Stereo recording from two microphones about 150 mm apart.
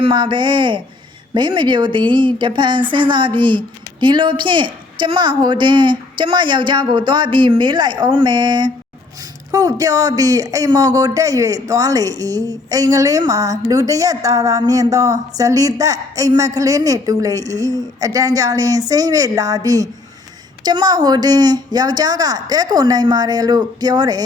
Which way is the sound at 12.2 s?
25° right (ahead or behind).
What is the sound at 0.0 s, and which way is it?
A woman's voice, 30° right (ahead or behind).